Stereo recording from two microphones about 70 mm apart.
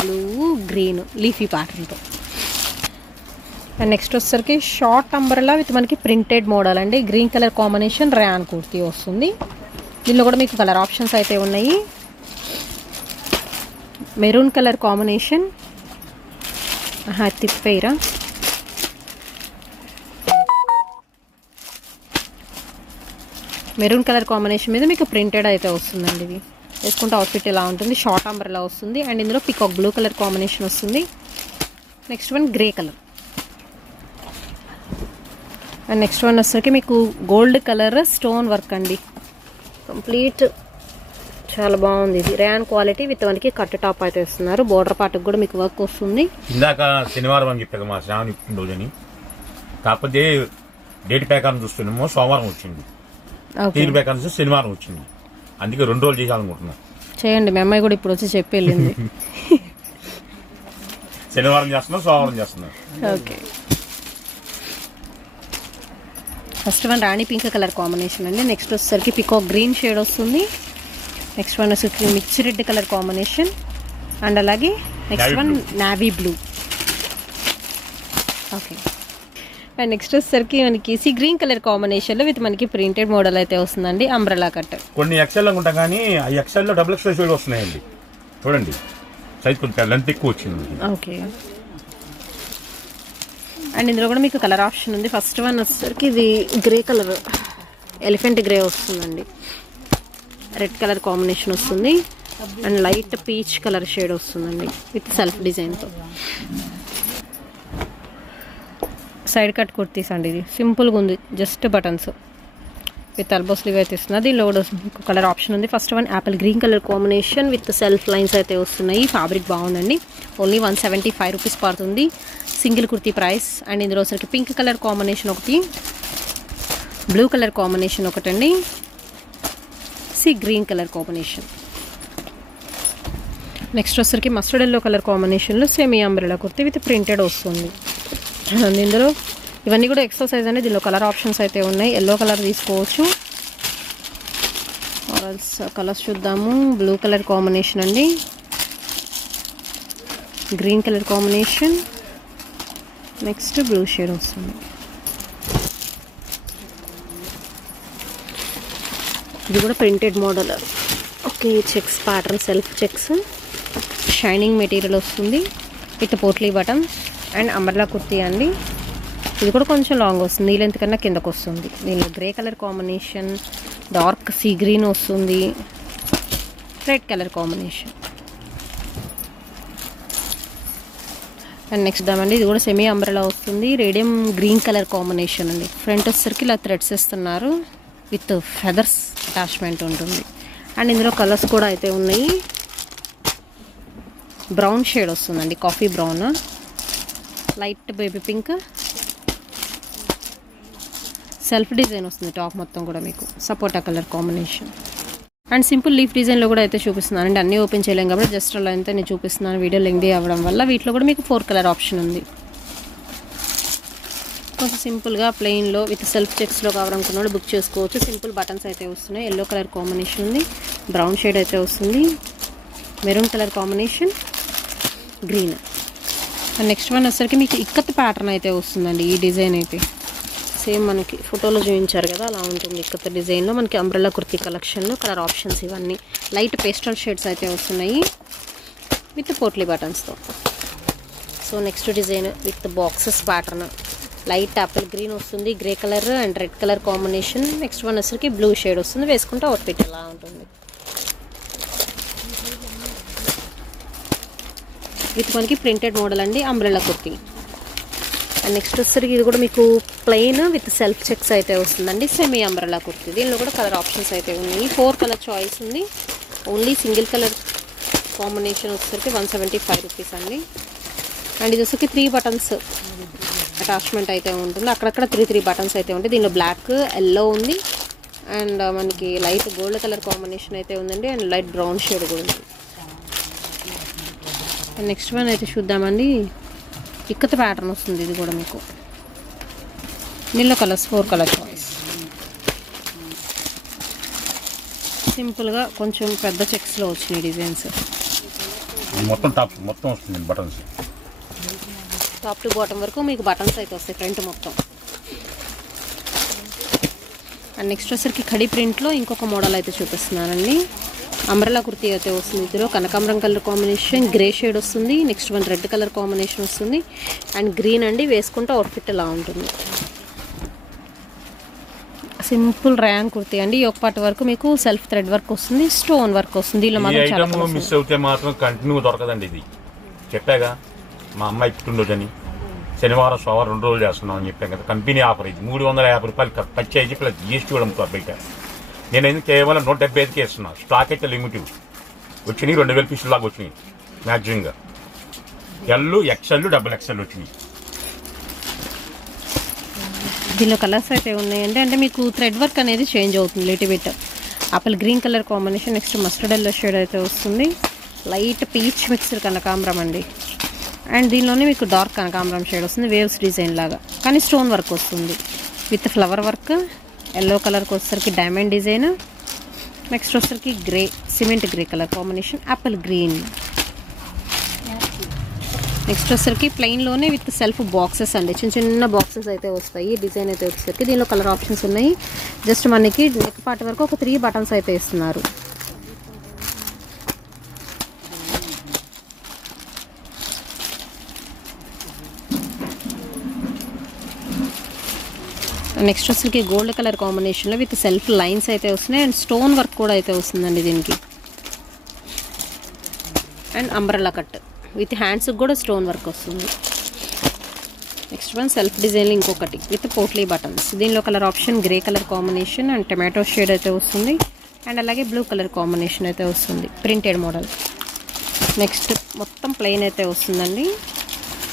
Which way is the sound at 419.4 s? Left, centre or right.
Right.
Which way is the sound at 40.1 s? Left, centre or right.
Right.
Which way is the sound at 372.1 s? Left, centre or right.
Right.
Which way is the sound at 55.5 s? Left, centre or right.
Right.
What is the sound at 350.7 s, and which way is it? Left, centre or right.
Speech, right.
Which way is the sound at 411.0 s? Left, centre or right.
Right.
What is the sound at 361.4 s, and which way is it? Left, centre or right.
Speech, centre.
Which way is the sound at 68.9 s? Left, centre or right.
Right.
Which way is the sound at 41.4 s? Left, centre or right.
Right.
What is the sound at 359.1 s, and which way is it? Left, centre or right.
Speech, centre.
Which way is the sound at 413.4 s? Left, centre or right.
Right.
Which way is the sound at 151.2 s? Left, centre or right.
Right.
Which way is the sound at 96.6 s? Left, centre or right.
Right.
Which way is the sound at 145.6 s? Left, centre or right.
Right.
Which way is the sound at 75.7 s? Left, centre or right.
Right.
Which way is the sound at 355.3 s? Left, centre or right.
Right.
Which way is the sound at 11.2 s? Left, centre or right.
Right.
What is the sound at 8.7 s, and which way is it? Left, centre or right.
Speech, right.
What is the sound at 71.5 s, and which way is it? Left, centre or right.
Speech, right.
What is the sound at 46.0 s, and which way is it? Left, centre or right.
Speech, centre.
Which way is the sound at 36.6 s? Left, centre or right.
Right.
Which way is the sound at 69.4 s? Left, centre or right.
Right.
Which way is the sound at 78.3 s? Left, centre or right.
Centre.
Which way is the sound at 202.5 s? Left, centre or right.
Centre.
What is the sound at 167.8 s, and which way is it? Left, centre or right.
Speech, right.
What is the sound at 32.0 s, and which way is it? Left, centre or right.
Speech, right.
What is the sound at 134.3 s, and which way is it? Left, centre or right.
Speech, centre.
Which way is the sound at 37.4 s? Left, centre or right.
Centre.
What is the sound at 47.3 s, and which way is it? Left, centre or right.
Speech, right.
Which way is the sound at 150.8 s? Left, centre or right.
Centre.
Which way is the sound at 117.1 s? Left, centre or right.
Right.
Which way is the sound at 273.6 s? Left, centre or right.
Centre.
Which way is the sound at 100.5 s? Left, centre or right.
Centre.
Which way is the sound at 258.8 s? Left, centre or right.
Right.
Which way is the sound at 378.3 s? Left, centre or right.
Centre.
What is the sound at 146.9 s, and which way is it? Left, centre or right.
Speech, right.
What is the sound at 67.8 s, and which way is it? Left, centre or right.
Speech, right.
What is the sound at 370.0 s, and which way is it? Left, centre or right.
Speech, right.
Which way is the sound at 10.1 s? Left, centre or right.
Right.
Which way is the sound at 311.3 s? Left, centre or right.
Centre.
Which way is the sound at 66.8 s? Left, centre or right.
Centre.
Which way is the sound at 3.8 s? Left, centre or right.
Right.